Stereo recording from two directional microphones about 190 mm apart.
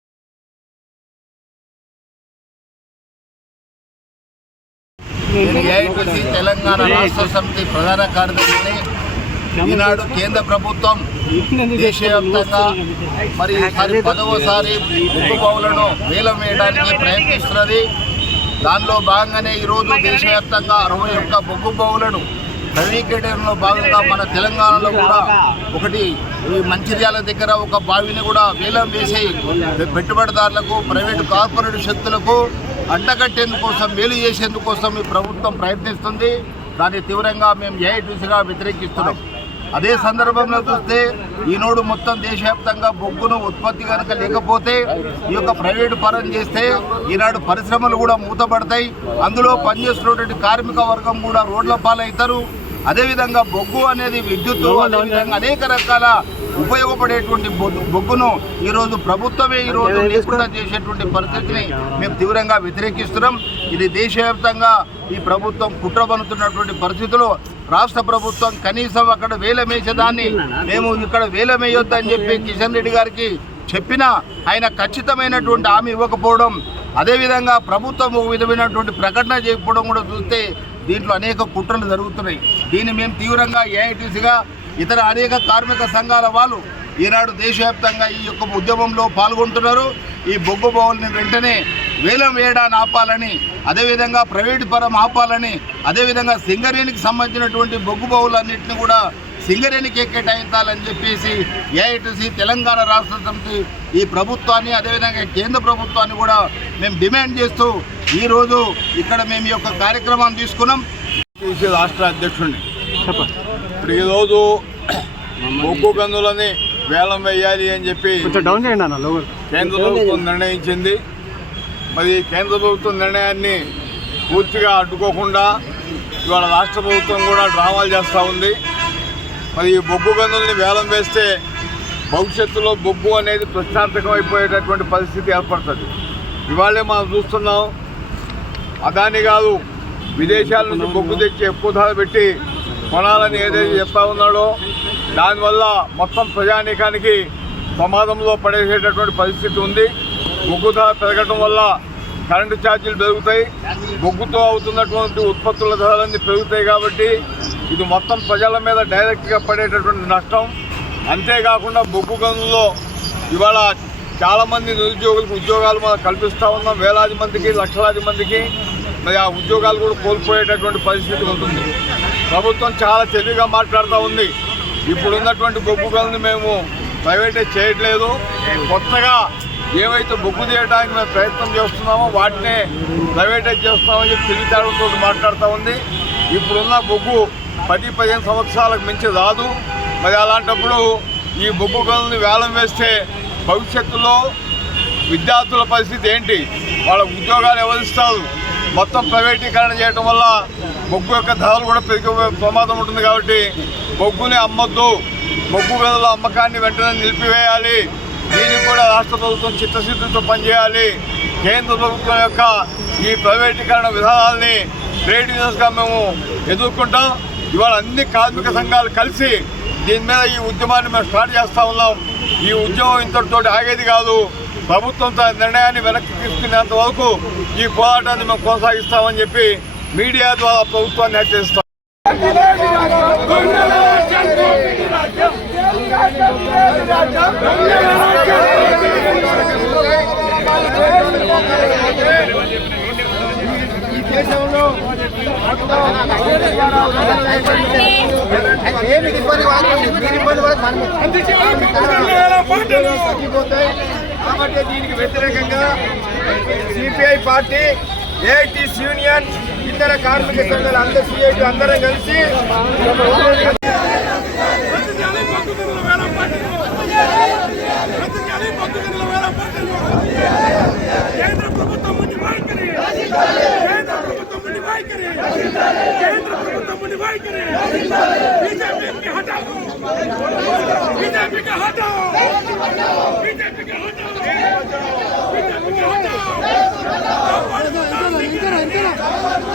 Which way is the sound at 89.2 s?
30° left (ahead or behind).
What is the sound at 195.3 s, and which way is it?
Speech, centre (ahead or behind).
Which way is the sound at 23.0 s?
5° left (ahead or behind).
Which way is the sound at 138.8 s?
5° left (ahead or behind).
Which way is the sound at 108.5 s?
30° left (ahead or behind).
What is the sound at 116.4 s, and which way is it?
Speech, 5° left (ahead or behind).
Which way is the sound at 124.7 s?
10° left (ahead or behind).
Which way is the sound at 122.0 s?
10° left (ahead or behind).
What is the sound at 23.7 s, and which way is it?
Speech, 30° left (ahead or behind).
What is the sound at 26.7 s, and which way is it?
A man's voice, 5° left (ahead or behind).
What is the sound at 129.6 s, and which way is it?
Speech, 5° left (ahead or behind).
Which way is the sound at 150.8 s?
5° left (ahead or behind).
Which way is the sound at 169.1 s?
5° left (ahead or behind).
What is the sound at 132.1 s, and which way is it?
Speech, 5° left (ahead or behind).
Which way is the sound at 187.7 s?
10° left (ahead or behind).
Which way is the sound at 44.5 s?
5° left (ahead or behind).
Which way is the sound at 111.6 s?
10° left (ahead or behind).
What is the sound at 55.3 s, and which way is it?
Speech, 5° left (ahead or behind).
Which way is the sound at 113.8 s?
10° left (ahead or behind).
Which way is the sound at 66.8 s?
5° left (ahead or behind).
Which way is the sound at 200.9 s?
10° left (ahead or behind).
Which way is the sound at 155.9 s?
5° left (ahead or behind).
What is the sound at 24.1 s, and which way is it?
Speech, 5° left (ahead or behind).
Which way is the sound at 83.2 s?
30° left (ahead or behind).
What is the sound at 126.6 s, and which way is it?
Speech, 10° left (ahead or behind).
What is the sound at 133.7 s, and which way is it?
Speech, 5° left (ahead or behind).